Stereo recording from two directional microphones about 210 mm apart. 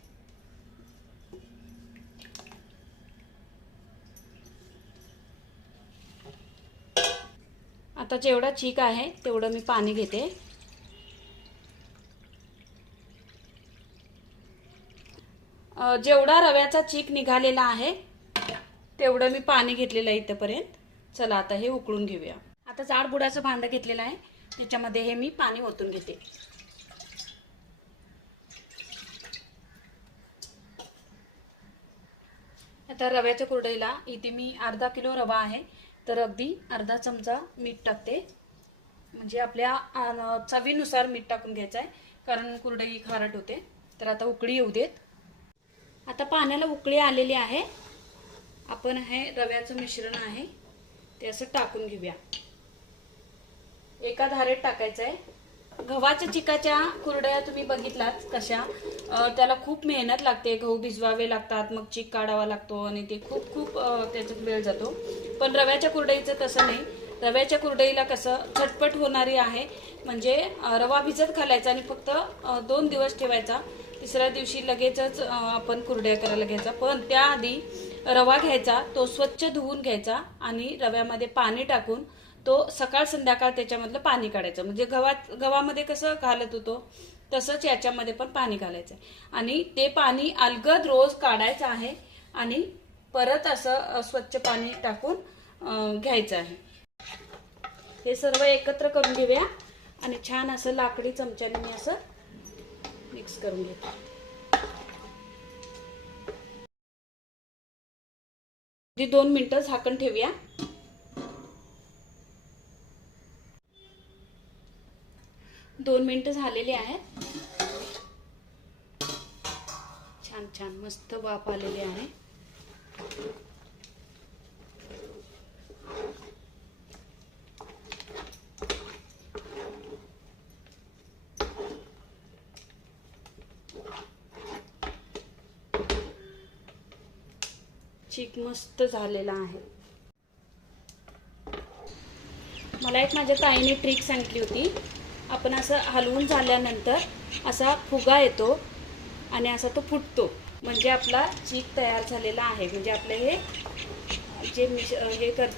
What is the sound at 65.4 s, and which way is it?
A woman's voice, 30° left (ahead or behind).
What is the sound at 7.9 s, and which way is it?
A woman's voice, 25° left (ahead or behind).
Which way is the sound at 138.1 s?
35° left (ahead or behind).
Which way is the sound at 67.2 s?
20° left (ahead or behind).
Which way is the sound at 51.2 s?
40° left (ahead or behind).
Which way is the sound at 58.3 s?
20° left (ahead or behind).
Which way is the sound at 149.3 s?
25° left (ahead or behind).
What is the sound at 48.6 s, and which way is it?
A woman's voice, 40° left (ahead or behind).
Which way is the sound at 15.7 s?
20° left (ahead or behind).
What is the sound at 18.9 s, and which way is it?
A woman's voice, 10° left (ahead or behind).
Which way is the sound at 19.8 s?
30° left (ahead or behind).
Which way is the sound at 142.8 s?
30° left (ahead or behind).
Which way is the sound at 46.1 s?
35° left (ahead or behind).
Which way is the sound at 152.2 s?
30° left (ahead or behind).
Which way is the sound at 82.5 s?
25° left (ahead or behind).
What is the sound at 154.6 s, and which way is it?
A woman's voice, 35° left (ahead or behind).